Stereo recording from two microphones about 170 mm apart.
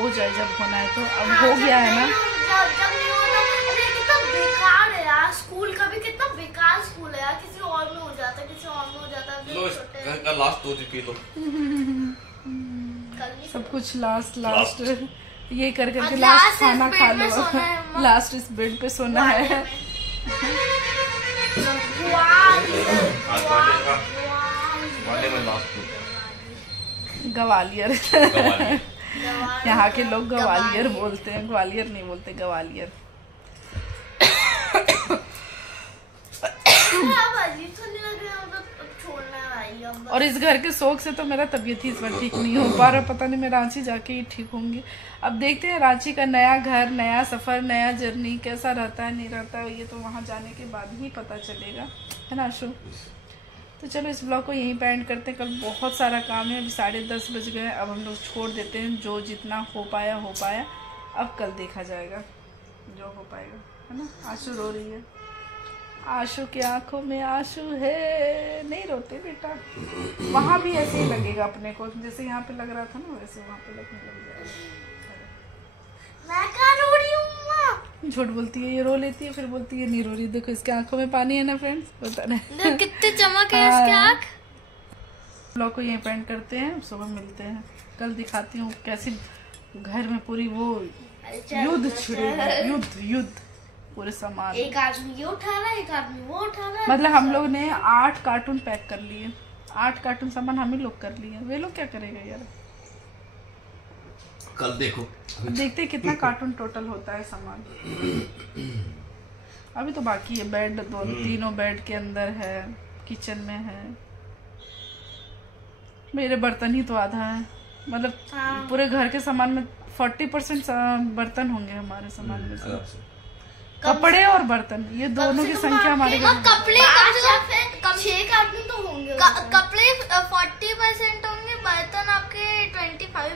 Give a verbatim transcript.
हो जाए जब होना है तो अब हाँ, हो गया है ना। जब जब नहीं होता, अरे कितना बेकार है यार, स्कूल का भी कितना बेकार स्कूल है यार, किसी और में हो जाता, किसी और में हो जाता। लो इसका लास्ट दो पी लो। सब कुछ लास्ट लास्ट ये कर करके लास्ट खाना खा लो, लास्ट इस बेड पे सोना है। ग्वालियर यहाँ के लोग ग्वालियर बोलते हैं, ग्वालियर नहीं बोलते, ग्वालियर। और इस घर के शौक से तो मेरा तबीयत ही इस बार ठीक नहीं हो पा रहा, पता नहीं मैं रांची जाके ही ठीक होंगी। अब देखते हैं रांची का नया घर, नया सफर, नया जर्नी कैसा रहता है नहीं रहता है, ये तो वहाँ जाने के बाद ही पता चलेगा, है ना आशु। तो चलो इस ब्लॉग को यहीं पे एंड करते हैं, कल बहुत सारा काम है, अभी साढ़े दस बज गए, अब हम लोग छोड़ देते हैं, जो जितना हो पाया हो पाया, अब कल देखा जाएगा जो हो पाएगा, है ना। आशु रो रही है, आशु की आंखों में आंसू है, नहीं रोते बेटा, वहाँ भी ऐसे ही लगेगा अपने को, जैसे यहाँ पे लग रहा था ना वैसे वहाँ पे लगने लग जाएगा। मैं कहाँ रो रही हूँ? झूठ बोलती है, ये रो लेती है फिर बोलती है नहीं रो रही। देखो इसके आंखों में पानी है ना फ्रेंड्स, बता रहे कितने चमक है इसके आँख। ब्लॉग को यहीं पे एंड करते हैं, सुबह मिलते हैं, कल दिखाती हूँ कैसे घर में पूरी वो युद्ध छिड़ेगा, युद्ध युद्ध पूरे सामान। एक आदमी ये उठा रहा है, एक आदमी वो उठा रहा है, मतलब हम लोग ने आठ कार्टून पैक कर लिए, आठ कार्टून सामान हम ही लोग कर लिए, वे लोग क्या करेगा यार। कल देखो देखते कितना कार्टून टोटल होता है सामान। अभी तो बाकी है, बेड दो तीनों बेड के अंदर है, किचन में है, मेरे बर्तन ही तो आधा है, मतलब हाँ। पूरे घर के सामान में फोर्टी परसेंट बर्तन होंगे हमारे सामान में से। कपड़े और बर्तन ये दोनों की संख्या हमारे घर में कपड़े छह कार्टून तो होंगे, कपड़े फोर्टी परसेंट होंगे, बर्तन आपके ट्वेंटी फाइव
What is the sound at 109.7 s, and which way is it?
A woman's voice, 10° right (ahead or behind).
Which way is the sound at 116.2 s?
15° right (ahead or behind).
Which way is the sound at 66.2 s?
15° right (ahead or behind).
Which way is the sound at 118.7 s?
15° right (ahead or behind).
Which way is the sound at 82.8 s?
30° left (ahead or behind).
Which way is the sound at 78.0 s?
15° right (ahead or behind).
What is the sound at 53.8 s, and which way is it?
A woman's voice, 15° right (ahead or behind).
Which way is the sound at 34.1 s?
10° right (ahead or behind).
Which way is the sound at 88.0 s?
15° right (ahead or behind).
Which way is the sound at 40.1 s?
10° right (ahead or behind).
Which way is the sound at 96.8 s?
15° right (ahead or behind).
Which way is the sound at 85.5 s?
15° right (ahead or behind).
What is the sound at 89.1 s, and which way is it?
A woman's voice, 15° right (ahead or behind).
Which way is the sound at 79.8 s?
25° right (ahead or behind).